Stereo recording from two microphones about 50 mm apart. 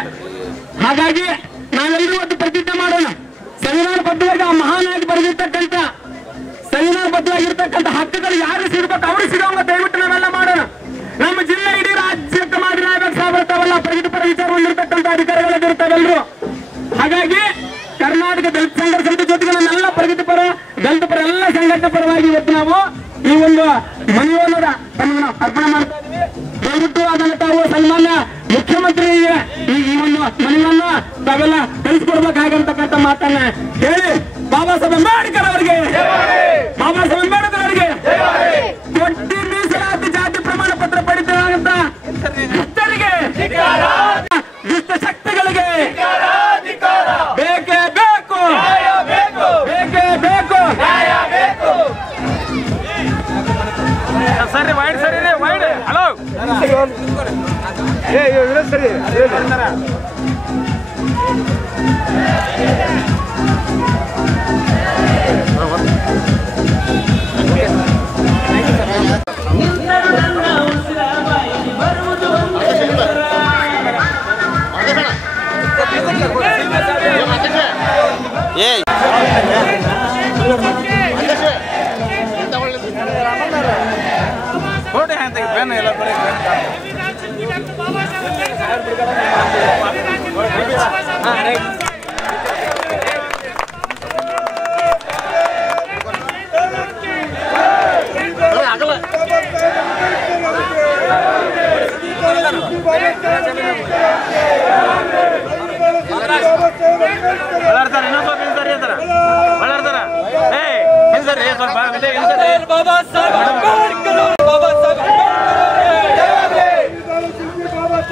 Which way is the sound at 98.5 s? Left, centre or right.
Left.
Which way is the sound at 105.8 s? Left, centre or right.
Centre.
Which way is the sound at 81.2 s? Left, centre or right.
Left.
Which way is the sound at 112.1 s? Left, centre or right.
Centre.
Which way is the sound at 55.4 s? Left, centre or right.
Centre.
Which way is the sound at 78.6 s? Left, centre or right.
Centre.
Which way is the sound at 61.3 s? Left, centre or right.
Centre.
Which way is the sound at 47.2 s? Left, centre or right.
Centre.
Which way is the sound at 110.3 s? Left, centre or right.
Centre.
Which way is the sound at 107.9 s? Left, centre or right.
Centre.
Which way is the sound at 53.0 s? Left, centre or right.
Centre.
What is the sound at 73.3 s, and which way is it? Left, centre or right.
Music, centre.